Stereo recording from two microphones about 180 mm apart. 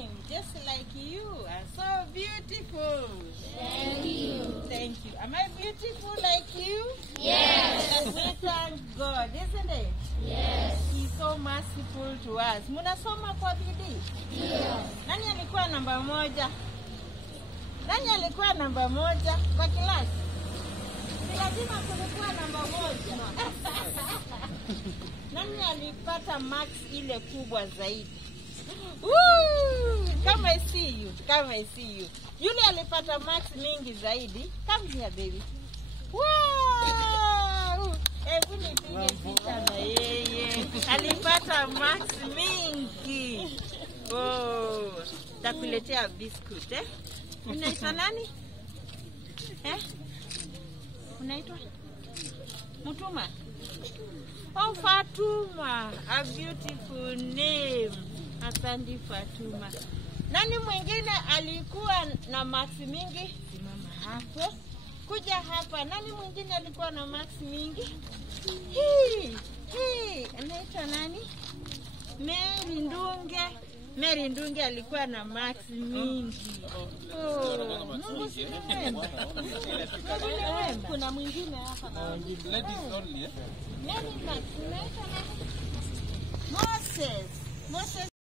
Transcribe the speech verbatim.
Just like you are so beautiful. Thank you. Thank you. Am I beautiful like you? Yes. And we thank God, isn't it? Yes. He's so merciful to us. Munasoma kwa bidii? Yes. Nani alikuwa namba moja? Nani alikuwa namba moja kwa klasi? Si lazima kulikuwa namba moja. Nani alipata marks ile kubwa zaidi? Woo! Come I see you. Come I see you. Yule alipata marks mingi zaidi. Come here baby. Wow! Hebu nipige picha na yeye. Alipata marks mingi. Oh, takuletea biscuit eh? Unaitwa nani? Eh? Unaitwa? Mutuma. Oh, Fatuma, a beautiful name. Asante Fatuma. Nani mwingine alikuwa na marks mingi? Simama hapo. Kuja hapa. Nani mwingine alikuwa na marks mingi? Hii. Hii. Anaitwa nani? Mary Ndunge. Mary Ndunge alikuwa na marks mingi. Oh, Mungu si mwema. Kuna mwingine hapa na ladies only. Mary Marks. Unaitwa nani? Moses. Moses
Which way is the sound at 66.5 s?
10° left (ahead or behind).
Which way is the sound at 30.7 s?
30° left (ahead or behind).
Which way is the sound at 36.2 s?
25° left (ahead or behind).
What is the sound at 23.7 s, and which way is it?
Chicken, 10° left (ahead or behind).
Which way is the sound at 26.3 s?
15° left (ahead or behind).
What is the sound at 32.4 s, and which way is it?
Speech, 20° left (ahead or behind).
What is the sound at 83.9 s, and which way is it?
Speech, 10° left (ahead or behind).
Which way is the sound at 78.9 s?
25° left (ahead or behind).